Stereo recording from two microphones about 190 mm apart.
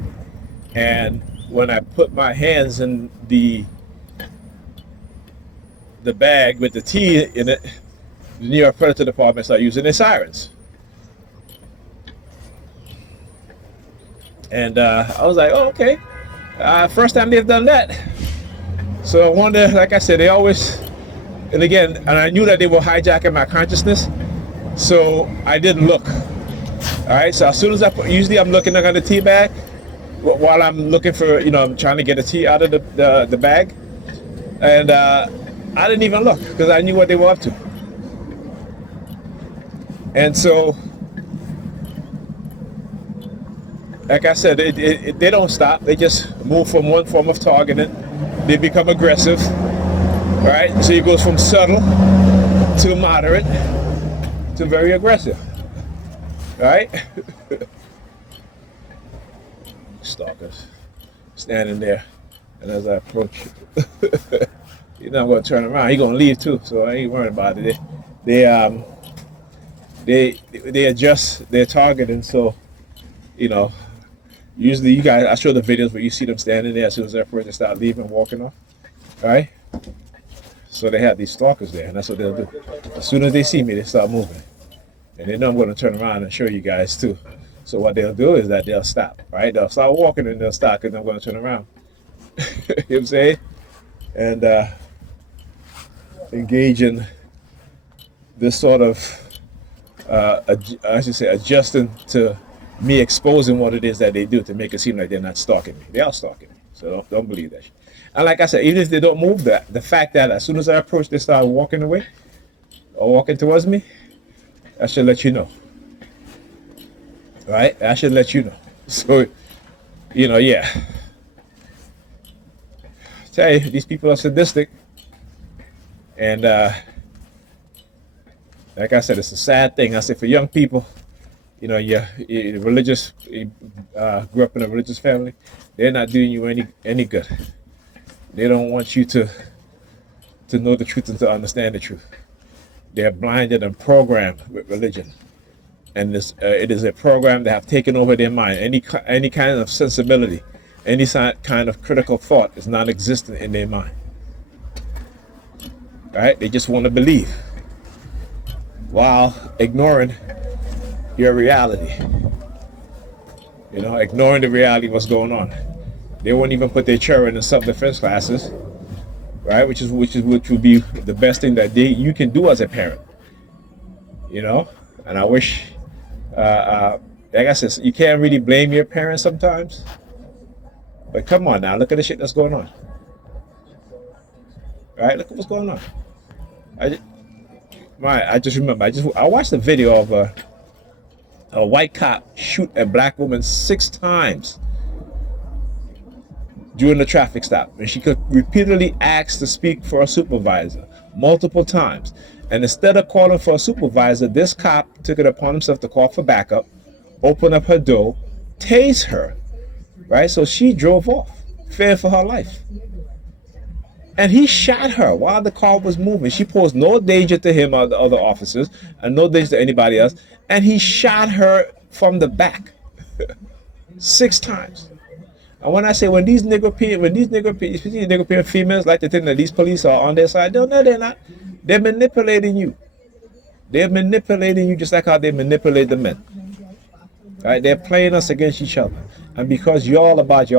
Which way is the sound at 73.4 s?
70° right (ahead or behind).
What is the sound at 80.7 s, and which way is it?
Speech, 70° right (ahead or behind).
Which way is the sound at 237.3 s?
70° right (ahead or behind).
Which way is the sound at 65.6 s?
60° right (ahead or behind).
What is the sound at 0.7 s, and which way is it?
Speech, 75° right (ahead or behind).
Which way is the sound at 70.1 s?
70° right (ahead or behind).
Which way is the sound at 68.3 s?
55° right (ahead or behind).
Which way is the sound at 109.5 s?
70° right (ahead or behind).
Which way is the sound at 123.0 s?
70° right (ahead or behind).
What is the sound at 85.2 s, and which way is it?
Speech, 65° right (ahead or behind).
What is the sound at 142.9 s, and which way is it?
Speech, 65° right (ahead or behind).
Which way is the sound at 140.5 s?
70° right (ahead or behind).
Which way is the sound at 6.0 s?
70° right (ahead or behind).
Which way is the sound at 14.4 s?
75° right (ahead or behind).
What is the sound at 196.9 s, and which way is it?
A man's voice, 70° right (ahead or behind).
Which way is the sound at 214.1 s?
70° right (ahead or behind).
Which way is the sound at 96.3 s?
45° right (ahead or behind).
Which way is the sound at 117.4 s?
70° right (ahead or behind).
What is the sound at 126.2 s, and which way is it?
Speech, 70° right (ahead or behind).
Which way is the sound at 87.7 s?
65° right (ahead or behind).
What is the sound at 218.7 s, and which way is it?
A man's voice, 70° right (ahead or behind).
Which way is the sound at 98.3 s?
60° right (ahead or behind).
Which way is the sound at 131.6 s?
70° right (ahead or behind).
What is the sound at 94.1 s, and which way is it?
Speech, 55° right (ahead or behind).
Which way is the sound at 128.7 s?
65° right (ahead or behind).